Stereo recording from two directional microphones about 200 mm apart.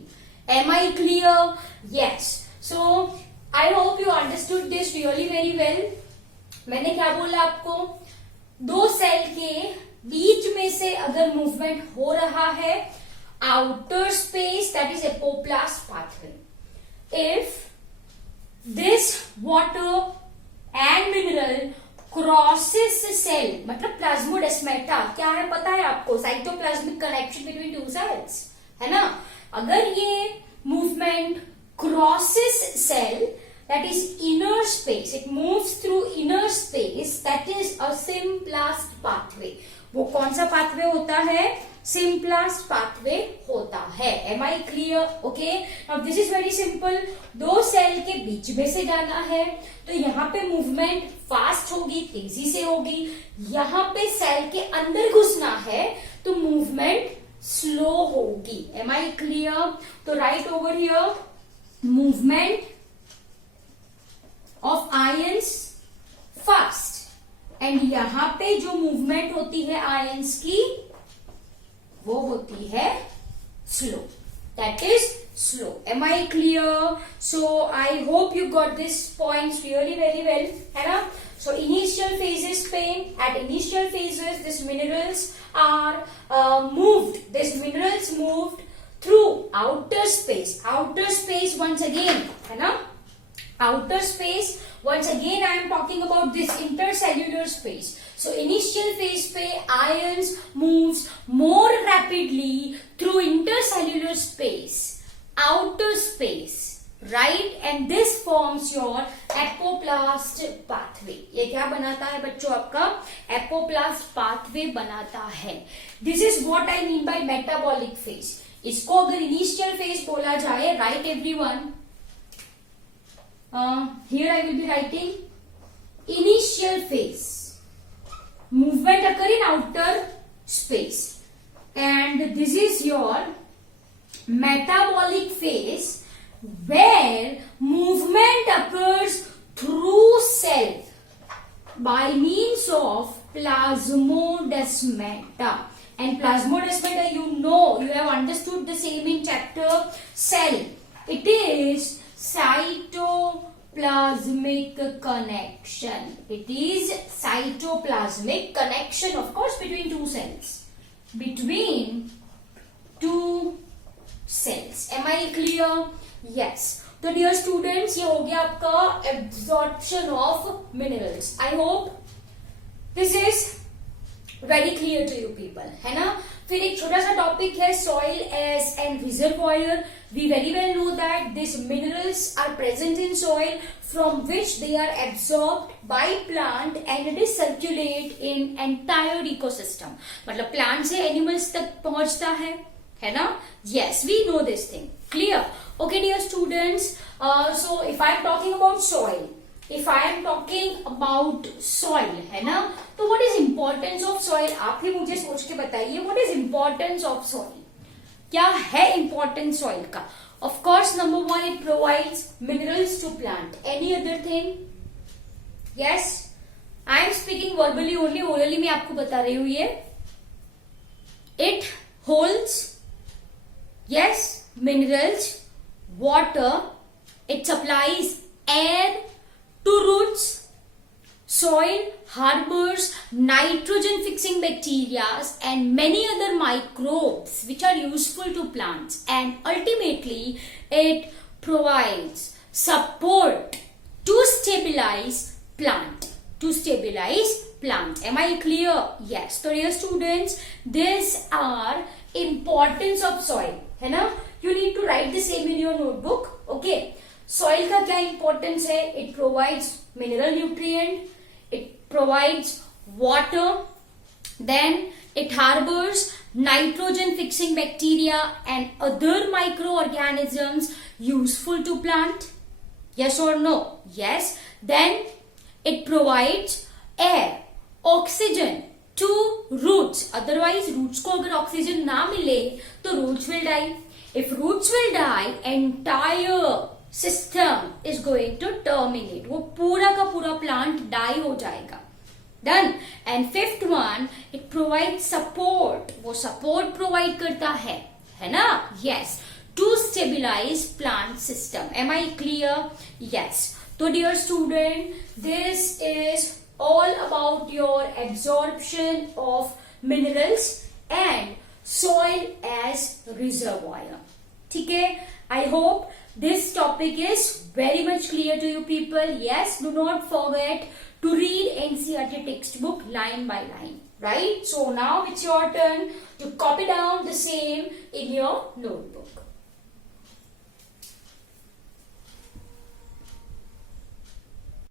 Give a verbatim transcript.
Am I clear? Yes. So I hope you understood this really very well. मैंने क्या बोला आपको, दो सेल के बीच में से अगर मूवमेंट हो रहा है, outer space, that is apoplast pathway. If this water and mineral crosses cell, मतलब प्लाज्मोडेस्माटा क्या है पता है आपको, cytoplasmic connection between two sales, है ना. अगर ये movement crosses cell, that is inner space, it moves through inner space, that is a symplast pathway. वो कौन सा पाथवे होता है, सिम्प्लास्ट पाथवे होता है. Am I clear? Okay. Now this is very simple. दो सेल के बीच में से जाना है तो यहाँ पे मूवमेंट फास्ट होगी, तेजी से होगी. यहाँ पे सेल के अंदर घुसना है तो मूवमेंट स्लो होगी. Am I clear? तो right over here, movement of ions fast, and यहाँ पे जो मूवमेंट होती है आयंस की वो होती है slow, that is slow. M I clear? So I hope you got this points really very well, है ना. सो इनिशियल फेजेस पे, at initial phases this minerals are moved, this minerals moved through outer space. Outer space once again, है ना, outer space. Once again I am talking about this intercellular space. So initial phase पे ions moves more rapidly through intercellular space, outer space, right? And this forms your apoplast pathway. ये क्या बनाता है बच्चों, आपका apoplast pathway बनाता है. This is what I mean by metabolic phase. इसको अगर initial phase बोला जाए, right everyone? Uh, here I will be writing initial phase, movement occur in outer space, and this is your metabolic phase where movement occurs through cell by means of plasmodesmata. And plasmodesmata, you know, you have understood the same in chapter cell. It is cytoplasmic connection. It is cytoplasmic connection, of course, between two cells. Between two cells. Am I clear? Yes. So dear students, ये हो गया आपका absorption of minerals. I hope this is very clear to you people, है ना। फिर एक छोटा सा टॉपिक है soil as and reservoir. We very well know that these minerals are present in soil from which they are absorbed by plant and it is circulate in entire ecosystem. मतलब plant से animals तक पहुंचता है, है ना. Yes, we know this thing. Clear? Okay, dear students. Uh, so if I am talking about soil, if I am talking about soil, है ना, तो what is importance of soil? आप ही मुझे सोच के बताइए, what is importance of soil? क्या है इंपॉर्टेंस सॉइल का? Of course number one, it provides minerals to plant. Any other thing? Yes, I am speaking verbally only, orally मैं आपको बता रही हूं ये. It holds, yes, minerals, water, it supplies air two roots, soil harbors nitrogen fixing bacteria and many other microbes which are useful to plants, and ultimately it provides support to stabilize plant to stabilize plant. Am I clear? Yes. So dear students, these are importance of soil, है ना. You need to write the same in your notebook. Okay. Soil का क्या importance है? It provides mineral nutrient, it provides water, then it harbors nitrogen fixing bacteria and other microorganisms useful to plant. Yes or no? Yes. Then it provides air, oxygen to roots. Otherwise roots को अगर oxygen ना मिले तो roots will die. If roots will die, entire system is going to terminate. वो पूरा का पूरा plant die हो जाएगा. Done. And fifth one, it provides support. वो support provide करता है, है ना? Yes. To stabilize plant system. Am I clear? Yes. So dear student, this is all about your absorption of minerals and soil as reservoir. ठीक है? I hope this topic is very much clear to you people. Yes, do not forget to read N C E R T textbook line by line, right? So now it's your turn to copy down the same in your notebook.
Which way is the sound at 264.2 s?
Centre (ahead or behind).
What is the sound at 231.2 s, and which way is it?
A woman's voice, centre (ahead or behind).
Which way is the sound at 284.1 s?
5° right (ahead or behind).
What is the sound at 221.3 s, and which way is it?
A woman's voice, centre (ahead or behind).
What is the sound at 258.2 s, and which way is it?
A woman's voice, 10° right (ahead or behind).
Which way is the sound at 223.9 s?
Centre (ahead or behind).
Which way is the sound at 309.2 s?
15° right (ahead or behind).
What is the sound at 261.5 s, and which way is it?
A woman's voice, 10° right (ahead or behind).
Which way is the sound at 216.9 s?
10° right (ahead or behind).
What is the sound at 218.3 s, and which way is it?
A woman's voice, centre (ahead or behind).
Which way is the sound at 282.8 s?
5° right (ahead or behind).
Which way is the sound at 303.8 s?
Centre (ahead or behind).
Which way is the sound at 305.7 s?
Centre (ahead or behind).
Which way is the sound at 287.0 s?
Centre (ahead or behind).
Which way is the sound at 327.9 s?
20° right (ahead or behind).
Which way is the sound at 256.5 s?
10° right (ahead or behind).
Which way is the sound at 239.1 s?
Centre (ahead or behind).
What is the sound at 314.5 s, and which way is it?
A woman's voice, 10° right (ahead or behind).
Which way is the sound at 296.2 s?
Centre (ahead or behind).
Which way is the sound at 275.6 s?
Centre (ahead or behind).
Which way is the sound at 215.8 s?
15° right (ahead or behind).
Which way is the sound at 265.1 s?
Centre (ahead or behind).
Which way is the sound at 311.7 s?
Centre (ahead or behind).